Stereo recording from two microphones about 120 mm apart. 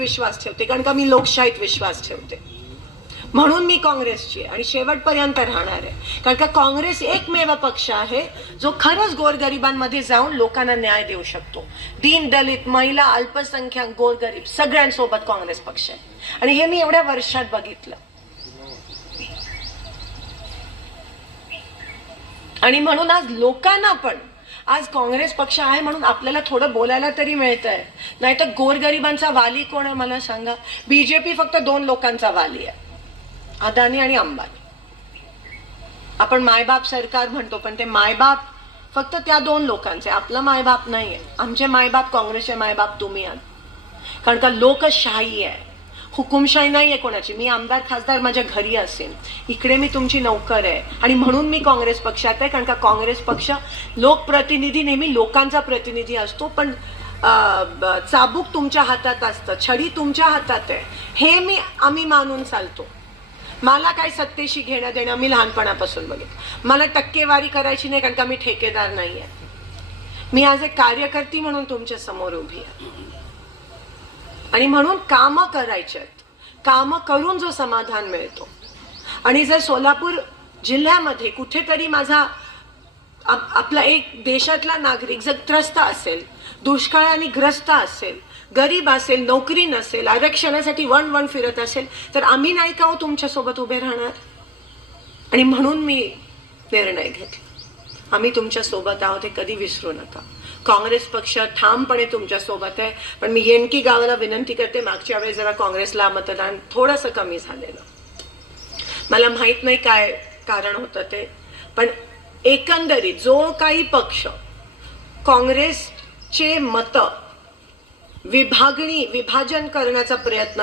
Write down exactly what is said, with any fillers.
विश्वास ठेवते, कारण का मी लोकशाहीत विश्वास ठेवते, म्हणून मी काँग्रेसची आणि शेवटपर्यंत राहणार आहे. कारण का काँग्रेस एकमेव पक्ष आहे जो खरंच गोरगरिबांमध्ये जाऊन लोकांना न्याय देऊ शकतो. दीन दलित, महिला, अल्पसंख्याक, गोरगरीब सगळ्यांसोबत काँग्रेस पक्ष आहे. आणि हे मी एवढ्या वर्षात बघितलं. आणि म्हणून आज लोकांना पण आज काँग्रेस पक्ष आहे म्हणून आपल्याला थोडं बोलायला तरी मिळतंय. नाही तर गोरगरिबांचा वाली कोण आहे मला सांगा. बीजेपी फक्त दोन लोकांचा वाली आहे, अदानी आणि अंबानी. आपण मायबाप सरकार म्हणतो, पण ते मायबाप फक्त त्या दोन लोकांचे, आपला मायबाप नाहीये. आमचे मायबाप, काँग्रेसचे मायबाप तुम्ही आहात. कारण का लोकशाही आहे, हुकुमशाही नाहीये कोणाची. मी आमदार खासदार माझ्या घरी असेल, इकडे मी तुमची नौकर आहे. आणि म्हणून मी काँग्रेस पक्षात आहे. कारण का काँग्रेस पक्ष लोकप्रतिनिधी नेहमी लोकांचा प्रतिनिधी असतो, पण चाबूक तुमच्या हातात असतं, छडी तुमच्या हातात आहे, हे मी आम्ही मानून चालतो. मला काय सत्तेशी घेणं देणं मी लहानपणापासून बघितलं. मला टक्केवारी करायची नाही, कारण का मी ठेकेदार नाहीये. मी आज एक कार्यकर्ती म्हणून तुमच्या समोर उभी आहे. आणि म्हणून कामं करायच्यात, कामं करून जो समाधान मिळतो. आणि जर सोलापूर जिल्ह्यामध्ये कुठेतरी माझा आपला एक देशातला नागरिक जर त्रस्त असेल, दुष्काळाने ग्रस्त असेल, गरीब असेल, नोकरी नसेल, आरक्षणासाठी वन वन फिरत असेल, तर आम्ही नाही का हो तुमच्यासोबत उभे राहणार. आणि म्हणून मी निर्णय घेतला, आम्ही तुमच्या सोबत आहोत हे कधी विसरू नका. काँग्रेस पक्ष ठामपणे तुमच्या सोबत आहे. पण मी येणकी गावाला विनंती करते, मागच्या वेळेस जरा काँग्रेसला मतदान थोडंसं कमी झालेलं, मला माहित नाही काय कारण होतं ते, पण एकंदरीत जो काही पक्ष काँग्रेसचे मत विभागणी विभाजन करण्याचा प्रयत्न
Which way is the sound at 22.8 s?
55° right (ahead or behind).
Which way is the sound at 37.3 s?
25° right (ahead or behind).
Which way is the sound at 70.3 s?
30° right (ahead or behind).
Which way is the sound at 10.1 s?
55° right (ahead or behind).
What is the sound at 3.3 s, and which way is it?
A woman's voice, 30° right (ahead or behind).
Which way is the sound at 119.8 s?
50° right (ahead or behind).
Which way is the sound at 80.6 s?
30° right (ahead or behind).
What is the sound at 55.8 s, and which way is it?
Speech, 35° right (ahead or behind).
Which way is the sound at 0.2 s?
30° right (ahead or behind).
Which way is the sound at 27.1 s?
20° right (ahead or behind).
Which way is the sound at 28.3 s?
50° right (ahead or behind).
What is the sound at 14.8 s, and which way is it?
Speech, 50° right (ahead or behind).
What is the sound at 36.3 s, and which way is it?
A woman's voice, 50° right (ahead or behind).